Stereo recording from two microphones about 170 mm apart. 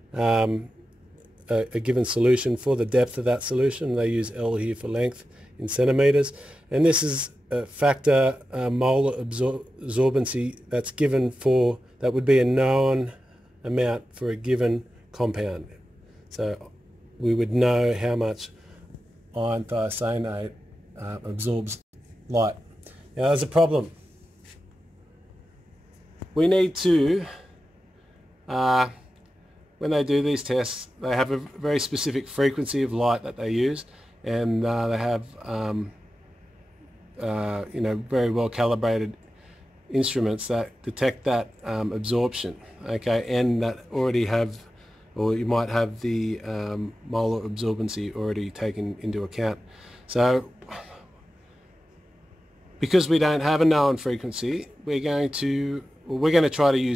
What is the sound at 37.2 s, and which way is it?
Speech, 5° right (ahead or behind).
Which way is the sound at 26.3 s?
Centre (ahead or behind).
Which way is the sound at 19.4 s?
25° right (ahead or behind).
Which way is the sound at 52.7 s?
Centre (ahead or behind).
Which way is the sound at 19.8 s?
10° right (ahead or behind).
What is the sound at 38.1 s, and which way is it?
Speech, centre (ahead or behind).